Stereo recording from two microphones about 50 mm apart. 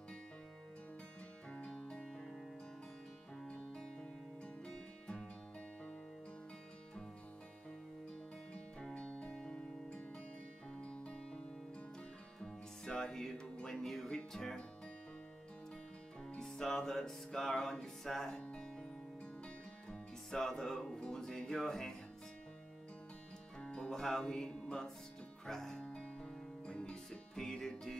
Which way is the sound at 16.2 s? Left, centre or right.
Centre.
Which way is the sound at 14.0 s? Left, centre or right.
Centre.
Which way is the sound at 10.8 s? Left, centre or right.
Left.